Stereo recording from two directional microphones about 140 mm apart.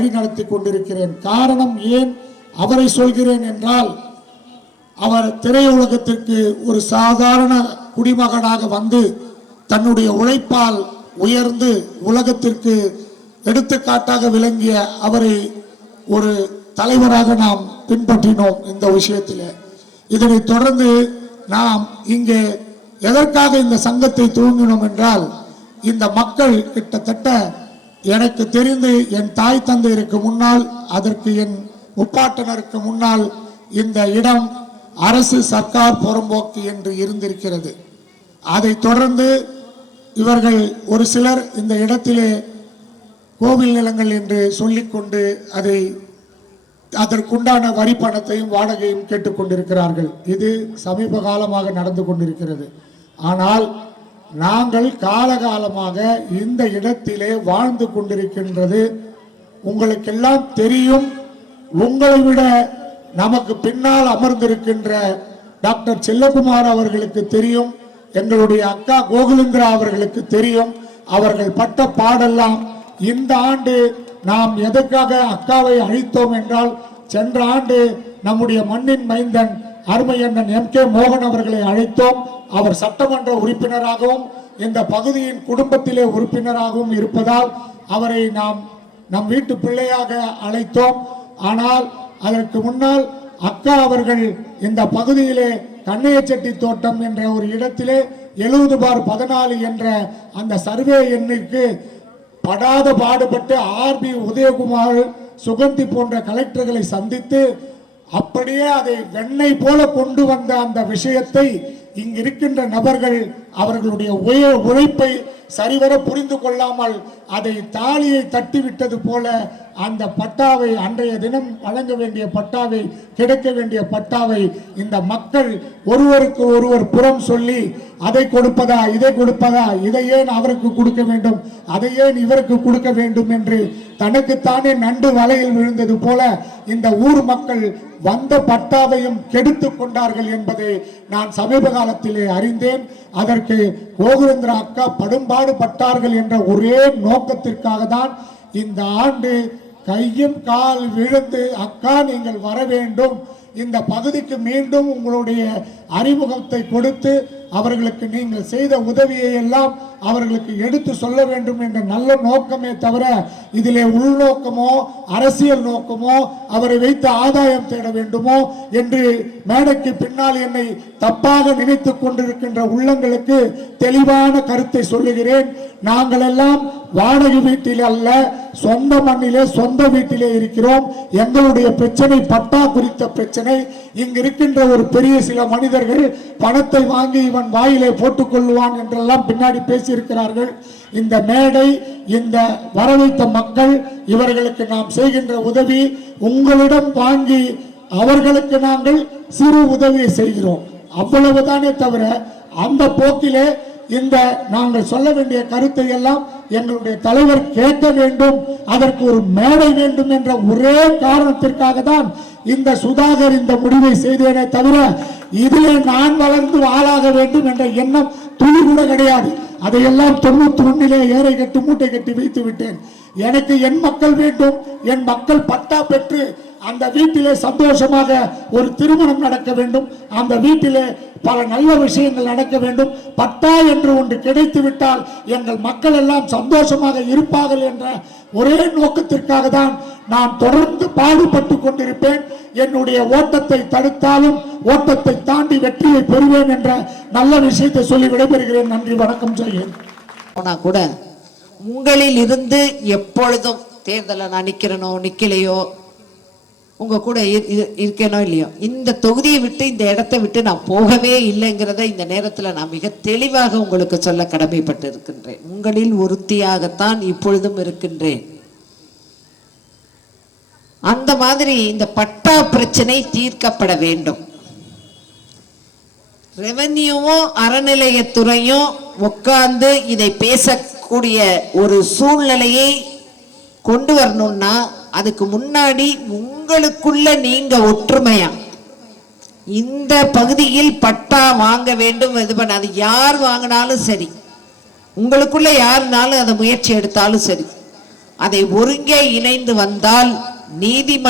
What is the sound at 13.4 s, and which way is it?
A man's voice, 25° left (ahead or behind).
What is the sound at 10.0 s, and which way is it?
A man's voice, 50° left (ahead or behind).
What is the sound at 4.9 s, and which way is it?
Speech, 55° left (ahead or behind).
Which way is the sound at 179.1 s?
25° left (ahead or behind).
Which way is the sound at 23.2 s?
25° left (ahead or behind).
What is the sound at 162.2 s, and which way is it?
A man's voice, 25° left (ahead or behind).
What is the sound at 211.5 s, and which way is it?
Speech, 50° left (ahead or behind).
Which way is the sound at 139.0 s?
30° left (ahead or behind).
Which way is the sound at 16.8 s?
25° left (ahead or behind).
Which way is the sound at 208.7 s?
25° left (ahead or behind).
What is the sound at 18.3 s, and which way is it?
A man's voice, 25° left (ahead or behind).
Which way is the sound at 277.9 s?
20° left (ahead or behind).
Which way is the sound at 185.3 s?
25° left (ahead or behind).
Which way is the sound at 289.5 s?
20° left (ahead or behind).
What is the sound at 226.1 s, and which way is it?
A man's voice, 25° left (ahead or behind).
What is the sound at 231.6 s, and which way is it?
A man's voice, 25° left (ahead or behind).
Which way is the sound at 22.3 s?
25° left (ahead or behind).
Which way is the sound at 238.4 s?
25° left (ahead or behind).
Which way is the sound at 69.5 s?
25° left (ahead or behind).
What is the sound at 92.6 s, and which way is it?
A man's voice, 30° left (ahead or behind).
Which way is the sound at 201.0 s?
25° left (ahead or behind).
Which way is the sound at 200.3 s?
50° left (ahead or behind).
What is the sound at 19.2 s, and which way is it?
A man's voice, 55° left (ahead or behind).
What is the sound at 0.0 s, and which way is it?
Speech, 50° left (ahead or behind).